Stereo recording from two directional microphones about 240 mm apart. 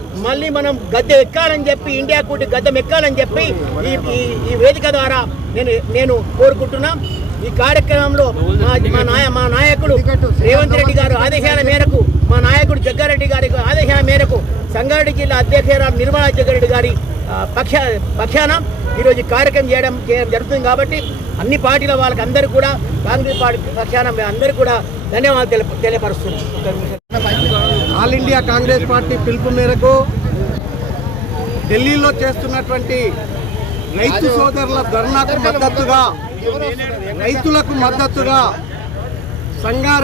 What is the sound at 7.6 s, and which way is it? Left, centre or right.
A man's voice, centre.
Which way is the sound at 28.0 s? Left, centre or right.
Right.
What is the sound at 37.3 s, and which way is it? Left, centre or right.
Speech, right.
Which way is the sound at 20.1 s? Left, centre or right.
Centre.